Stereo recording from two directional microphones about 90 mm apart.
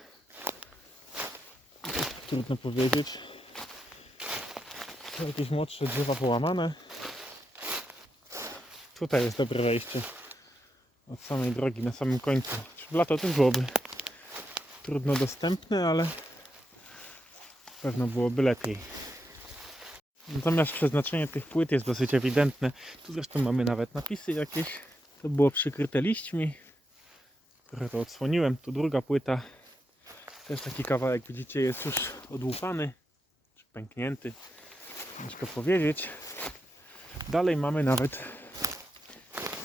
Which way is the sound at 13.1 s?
5° left (ahead or behind).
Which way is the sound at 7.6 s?
10° right (ahead or behind).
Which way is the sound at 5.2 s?
90° left.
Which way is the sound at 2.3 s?
75° left (ahead or behind).